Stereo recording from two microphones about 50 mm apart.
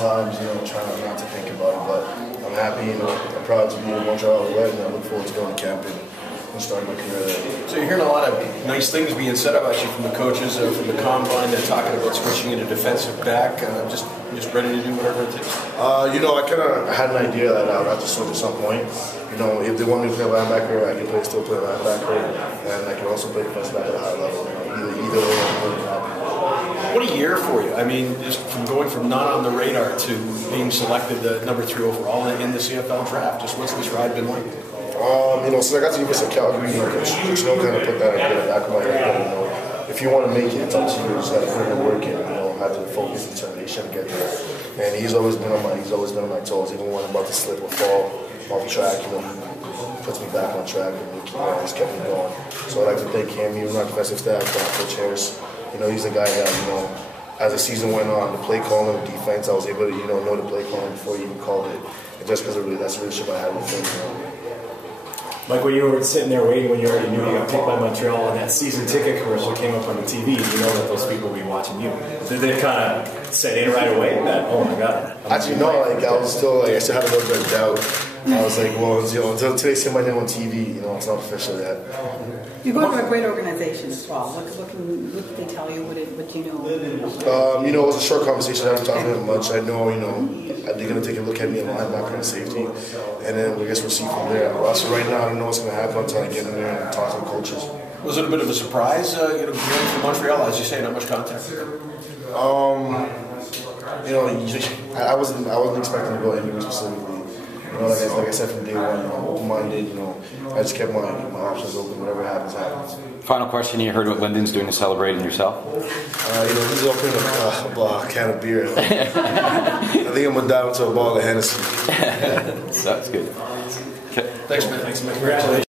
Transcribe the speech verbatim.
Times, you know, trying not to think about it, but I'm happy and I'm proud to be in Montreal Alouettes, and I look forward to going to camp and, and starting my career there. So you're hearing a lot of nice things being said about you from the coaches, uh, from the combine. They're talking about switching into defensive back, uh, just just ready to do whatever it takes. Uh, you know, I kind of had an idea that I would have to switch at some point. You know, if they want me to play linebacker, I can play, still play linebacker, and I can also play defensive back at a high level. You know, either either way, I'm really happy. What a year for you. I mean, just from going from not on the radar to being selected the number three overall in the C F L draft. Just what's this ride been like? Um, you know, since I got to University of Calgary, Coach Snow kind of put that in the back of my head. You know, if you want to make it, it's up to you. You just got to put in the work and, you know, have the focus and determination to get there. And he's always been on my, he's always been on my toes. Even when I'm about to slip or fall off track, you know, he puts me back on track and he, you know, he's kept me going. So I'd like to thank him, even our defensive staff, Coach Harris. You know, he's the guy that, you know, as the season went on, the play calling of the defense, I was able to, you know, know the play calling before he even called it. And just because of really, that's the relationship I had with him. You know. Like when you were sitting there waiting, when you already knew you got picked by Montreal, and that season ticket commercial came up on the T V, you know that those people will be watching you. Did they kind of set in right away that, oh my God? I'm Actually, no, like I was still, like, I still had a little bit of doubt. I was like, well, you know, until today, see my name on T V, you know, it's not official yet. You're going to a great organization as well. What, what, can, what did they tell you? What did, what do you know? Um, you know, it was a short conversation. I haven't talked to them much. I know, you know, they're going to take a look at me in linebacker and safety, and then I guess we'll see from there. So right now, I don't know what's going to happen until I get in there and talk to the coaches. Was it a bit of a surprise, uh, you know, going from Montreal, as you say, not much contact? Um, you know, I wasn't, I wasn't expecting to go anywhere specifically. You know, like I, like I said from day one, you know, open-minded, you know, I just kept my, my options open. Whatever happens, happens. Final question, you heard what Lyndon's doing to celebrating yourself? Uh, you know, he's opening a, a, a can of beer. I think I'm going to dive into a bottle of Hennessy. That's good. Okay. Thanks, man. Thanks, man. Congratulations.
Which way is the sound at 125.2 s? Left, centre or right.
Right.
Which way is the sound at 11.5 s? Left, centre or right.
Centre.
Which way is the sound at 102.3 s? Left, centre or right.
Centre.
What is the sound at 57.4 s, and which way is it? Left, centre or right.
A man's voice, centre.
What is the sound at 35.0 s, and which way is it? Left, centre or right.
A man's voice, centre.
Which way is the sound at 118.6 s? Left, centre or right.
Left.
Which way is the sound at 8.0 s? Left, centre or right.
Centre.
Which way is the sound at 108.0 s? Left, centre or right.
Centre.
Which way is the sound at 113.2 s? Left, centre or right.
Left.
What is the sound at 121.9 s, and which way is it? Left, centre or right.
Speech, left.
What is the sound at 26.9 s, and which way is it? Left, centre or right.
A man's voice, centre.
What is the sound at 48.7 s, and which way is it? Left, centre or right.
Speech, centre.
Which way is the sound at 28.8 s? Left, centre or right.
Centre.